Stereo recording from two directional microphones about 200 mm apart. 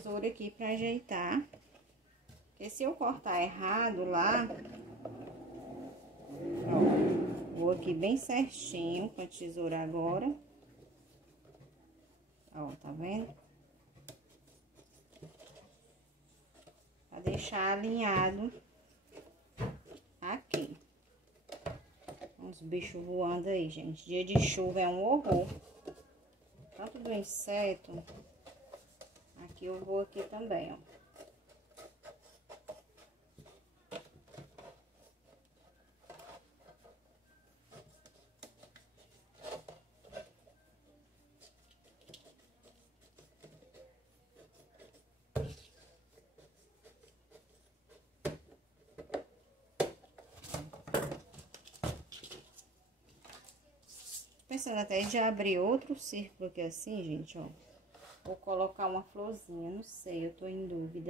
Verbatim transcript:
tesoura aqui pra ajeitar. Porque se eu cortar errado lá, ó, vou aqui bem certinho com a tesoura agora. Ó, tá vendo? Pra deixar alinhado aqui. Uns bichos voando aí, gente. Dia de chuva é um horror. Tanto do inseto. Aqui eu vou aqui também, ó. Pensando até de abrir outro círculo aqui assim, gente, ó. Vou colocar uma florzinha, não sei, eu tô em dúvida.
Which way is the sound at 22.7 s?
35° right (ahead or behind).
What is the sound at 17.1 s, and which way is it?
Speech, 40° right (ahead or behind).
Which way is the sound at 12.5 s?
40° right (ahead or behind).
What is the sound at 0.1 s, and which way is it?
Speech, 40° right (ahead or behind).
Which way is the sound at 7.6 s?
40° right (ahead or behind).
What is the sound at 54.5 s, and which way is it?
Speech, 40° right (ahead or behind).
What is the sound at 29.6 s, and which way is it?
Speech, 35° right (ahead or behind).